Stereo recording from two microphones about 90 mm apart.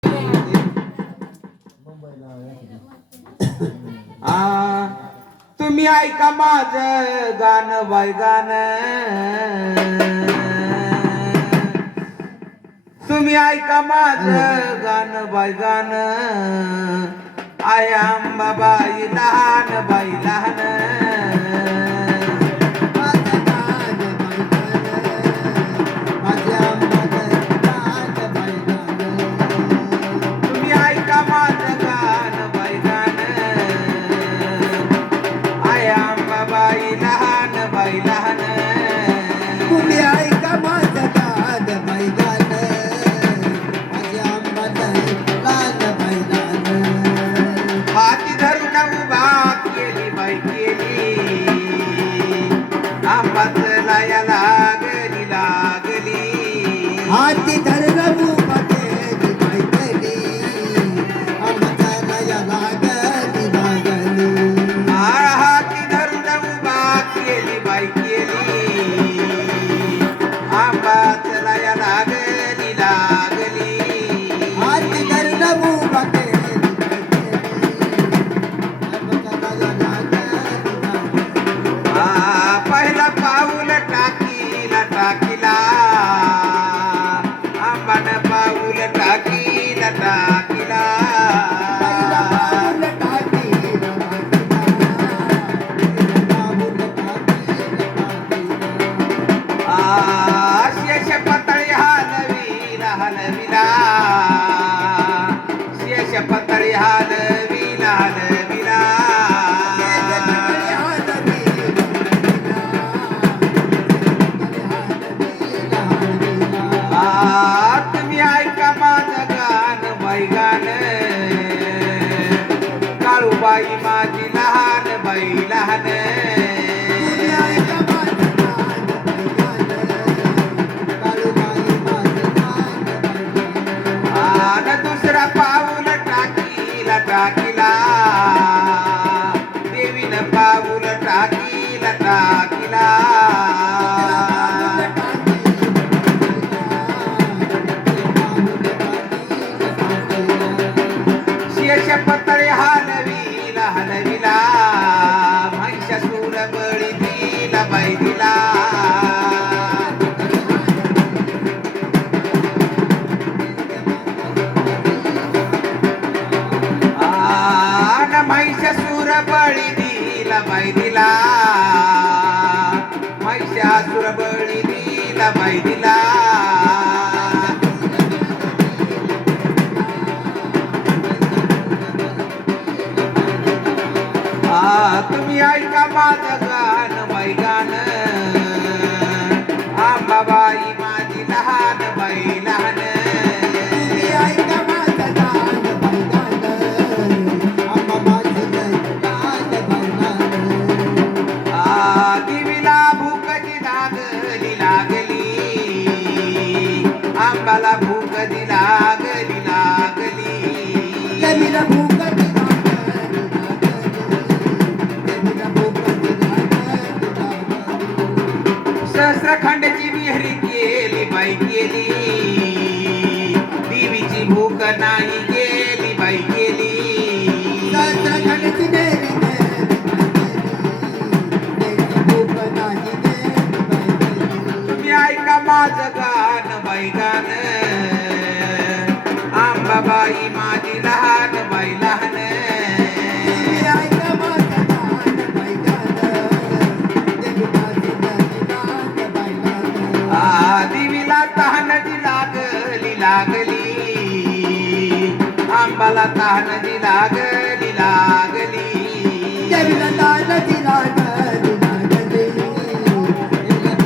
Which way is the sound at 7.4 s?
40° right (ahead or behind).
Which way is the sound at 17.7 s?
35° right (ahead or behind).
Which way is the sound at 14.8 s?
30° right (ahead or behind).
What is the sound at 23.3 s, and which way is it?
Music, 35° right (ahead or behind).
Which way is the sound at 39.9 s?
20° right (ahead or behind).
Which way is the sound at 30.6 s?
35° right (ahead or behind).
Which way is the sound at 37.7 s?
35° right (ahead or behind).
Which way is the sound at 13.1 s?
30° right (ahead or behind).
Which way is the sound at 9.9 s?
30° right (ahead or behind).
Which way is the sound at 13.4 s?
30° right (ahead or behind).